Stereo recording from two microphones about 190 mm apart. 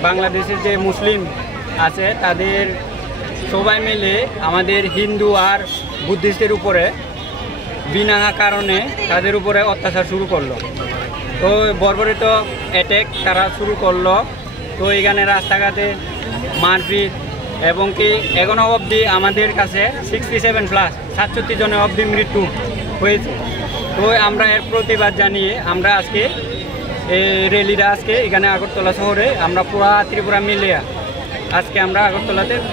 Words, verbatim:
বাংলাদেশের যে মুসলিম আছে তাদের সবাই মিলে আমাদের হিন্দু আর বুদ্ধিস্টের উপরে বিনা কারণে তাদের উপরে অত্যাচার শুরু করলো। তো বর্বরিত অ্যাটাক তারা শুরু করলো। তো এখানে রাস্তাঘাটে মারপিট এবং কি এখনো অবধি আমাদের কাছে সিক্সটি সেভেন প্লাস সাতষট্টি জনের অবধি মৃত্যু হয়েছে। তো আমরা এর প্রতিবাদ জানিয়ে আমরা আজকে এই র্যালিটা আজকে এখানে আগরতলা শহরে আমরা পুরা ত্রিপুরা মিলিয়া আজকে আমরা আগরতলাতে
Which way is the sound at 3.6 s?
30° left (ahead or behind).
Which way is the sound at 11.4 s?
25° left (ahead or behind).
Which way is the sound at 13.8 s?
25° left (ahead or behind).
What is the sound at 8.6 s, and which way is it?
Speech, 30° left (ahead or behind).